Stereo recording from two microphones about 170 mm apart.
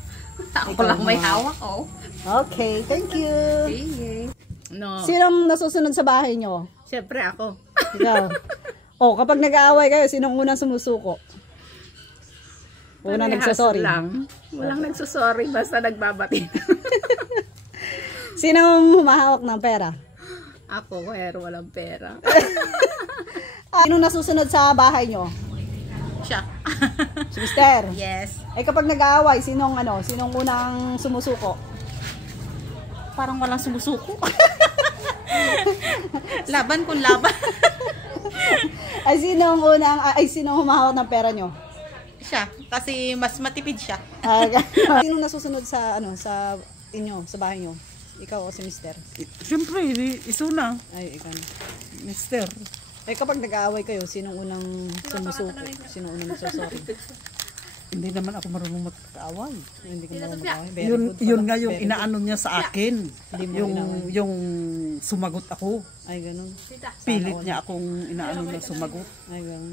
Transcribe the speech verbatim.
Ako lang may hawak, oh. Okay, thank you. Sige. No. Sinong nasusunod sa bahay nyo? Siyempre ako. Ikaw. Oh, kapag nag-aaway kayo, sinong unang sumusuko? Unang nagsasorry? Lang. Walang okay. Nagsasorry, basta nagbabati. Sinong humahawak ng pera? Ako, pero walang pera. Sinong nasusunod sa bahay nyo? Siya. Si Mister? Yes. Eh kapag nag-aaway, sinong ano, sinong unang sumusuko? Parang walang sumusuko. Laban kung laban. Ay sinong unang ay sinong humahawak ng pera nyo? Siya, kasi mas matipid siya. Sinong nasusunod sa ano, sa inyo, sa bahay nyo? Ikaw o si Mister? Siyempre, isuna. Ay, ikaw na. Mister. Eh kapag nag-aaway kayo, sinong unang sumusuko? Sinong unang nagsasorry? Hindi naman ako marunong mag-aaway. Hindi ko marunong mag-aaway. Yun, yun nga yung inaano niya sa akin. Yung, yung sumagot ako. Ay, ganun. Pilit niya akong inaano niya sumagot. Ay, ganun.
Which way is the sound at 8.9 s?
35° left (ahead or behind).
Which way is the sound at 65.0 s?
10° left (ahead or behind).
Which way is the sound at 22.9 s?
20° left (ahead or behind).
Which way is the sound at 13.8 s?
15° left (ahead or behind).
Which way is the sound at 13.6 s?
35° left (ahead or behind).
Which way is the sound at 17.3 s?
35° left (ahead or behind).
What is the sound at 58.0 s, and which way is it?
Speech, 10° left (ahead or behind).